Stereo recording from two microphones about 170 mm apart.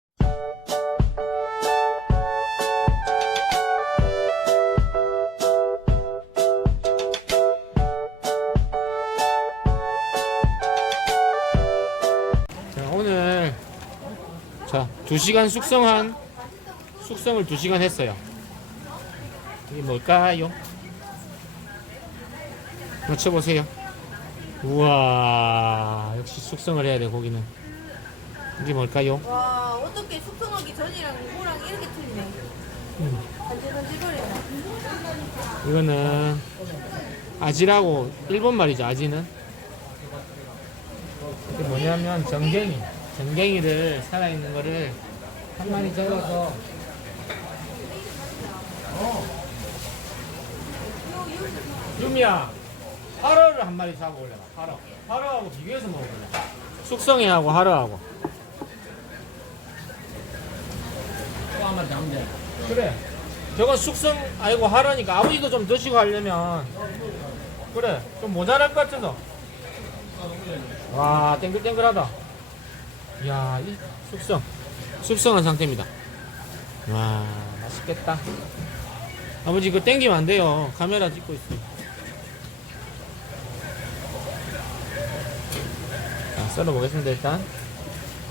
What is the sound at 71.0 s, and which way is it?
Speech, 25° left (ahead or behind).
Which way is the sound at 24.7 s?
40° left (ahead or behind).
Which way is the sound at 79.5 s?
40° left (ahead or behind).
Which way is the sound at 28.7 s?
40° left (ahead or behind).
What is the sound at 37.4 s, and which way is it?
Speech, 40° left (ahead or behind).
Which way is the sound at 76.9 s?
35° left (ahead or behind).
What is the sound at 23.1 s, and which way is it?
Speech, 45° left (ahead or behind).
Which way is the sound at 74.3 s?
25° left (ahead or behind).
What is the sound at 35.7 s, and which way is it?
Speech, 50° left (ahead or behind).